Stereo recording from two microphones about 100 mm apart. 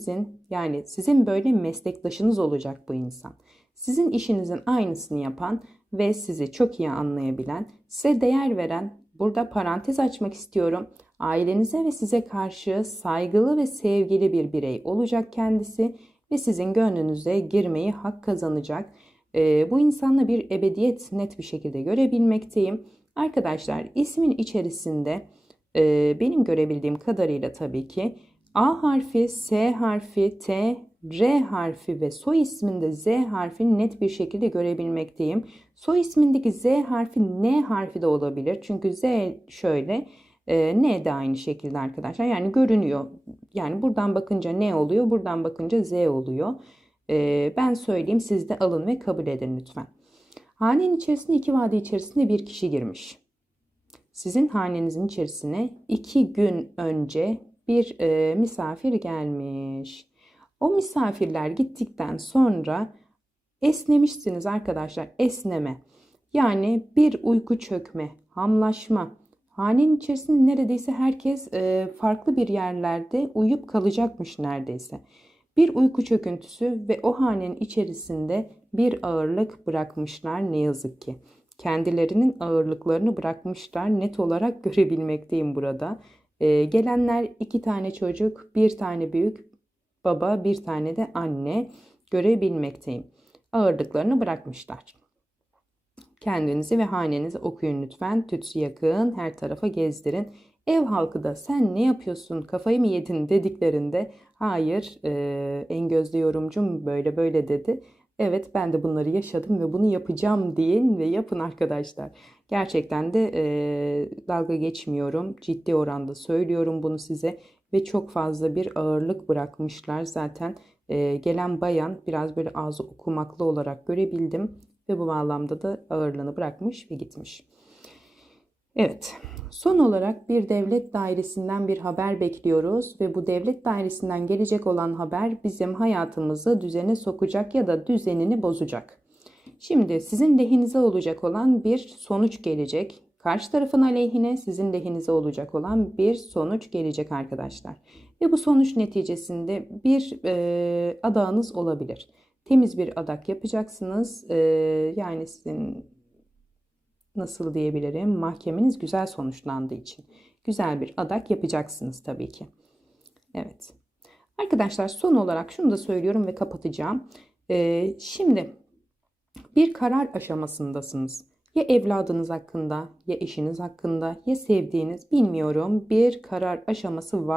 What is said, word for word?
Sizin, yani sizin böyle meslektaşınız olacak bu insan. Sizin işinizin aynısını yapan ve sizi çok iyi anlayabilen, size değer veren, burada parantez açmak istiyorum, ailenize ve size karşı saygılı ve sevgili bir birey olacak kendisi ve sizin gönlünüze girmeyi hak kazanacak. Ee, bu insanla bir ebediyet net bir şekilde görebilmekteyim. Arkadaşlar, ismin içerisinde e, benim görebildiğim kadarıyla tabii ki A harfi, S harfi, T, R harfi ve soy isminde Z harfini net bir şekilde görebilmekteyim. Soy ismindeki Z harfi N harfi de olabilir. Çünkü Z şöyle, e, N de aynı şekilde arkadaşlar. Yani görünüyor. Yani buradan bakınca N oluyor, buradan bakınca Z oluyor. E, ben söyleyeyim, siz de alın ve kabul edin lütfen. Hanenin içerisinde iki vade içerisinde bir kişi girmiş. Sizin hanenizin içerisine iki gün önce bir e, misafir gelmiş. O misafirler gittikten sonra esnemişsiniz arkadaşlar. Esneme. Yani bir uyku çökme, hamlaşma. Hanenin içerisinde neredeyse herkes e, farklı bir yerlerde uyuyup kalacakmış neredeyse. Bir uyku çöküntüsü ve o hanenin içerisinde bir ağırlık bırakmışlar ne yazık ki. Kendilerinin ağırlıklarını bırakmışlar, net olarak görebilmekteyim burada. Ee, gelenler iki tane çocuk, bir tane büyük baba, bir tane de anne görebilmekteyim. Ağırlıklarını bırakmışlar. Kendinizi ve hanenizi okuyun lütfen. Tütsü yakın, her tarafa gezdirin. Ev halkı da sen ne yapıyorsun, kafayı mı yedin dediklerinde hayır, e, en gözde yorumcum böyle böyle dedi. Evet, ben de bunları yaşadım ve bunu yapacağım deyin ve yapın arkadaşlar. Gerçekten de e, dalga geçmiyorum. Ciddi oranda söylüyorum bunu size. Ve çok fazla bir ağırlık bırakmışlar. Zaten e, gelen bayan biraz böyle ağzı okumaklı olarak görebildim. Ve bu bağlamda da ağırlığını bırakmış ve gitmiş. Evet, son olarak bir devlet dairesinden bir haber bekliyoruz ve bu devlet dairesinden gelecek olan haber bizim hayatımızı düzene sokacak ya da düzenini bozacak. Şimdi sizin lehinize olacak olan bir sonuç gelecek. Karşı tarafın aleyhine sizin lehinize olacak olan bir sonuç gelecek arkadaşlar. Ve bu sonuç neticesinde bir e, adağınız olabilir. Temiz bir adak yapacaksınız. E, yani sizin... Nasıl diyebilirim? Mahkemeniz güzel sonuçlandığı için. Güzel bir adak yapacaksınız tabii ki. Evet. Arkadaşlar, son olarak şunu da söylüyorum ve kapatacağım. Ee, şimdi bir karar aşamasındasınız. Ya evladınız hakkında, ya eşiniz hakkında, ya sevdiğiniz, bilmiyorum, bir karar aşaması var.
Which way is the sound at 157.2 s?
Centre (ahead or behind).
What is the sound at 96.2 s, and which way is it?
A woman's voice, centre (ahead or behind).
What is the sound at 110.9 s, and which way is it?
Speech, centre (ahead or behind).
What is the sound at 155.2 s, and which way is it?
A woman's voice, centre (ahead or behind).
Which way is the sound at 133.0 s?
25° right (ahead or behind).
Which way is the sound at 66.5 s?
Centre (ahead or behind).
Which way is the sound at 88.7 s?
5° right (ahead or behind).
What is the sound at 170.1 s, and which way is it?
A woman's voice, 20° right (ahead or behind).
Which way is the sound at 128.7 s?
Centre (ahead or behind).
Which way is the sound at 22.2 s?
Centre (ahead or behind).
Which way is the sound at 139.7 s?
Centre (ahead or behind).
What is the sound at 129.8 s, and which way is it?
A woman's voice, 20° right (ahead or behind).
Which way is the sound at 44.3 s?
Centre (ahead or behind).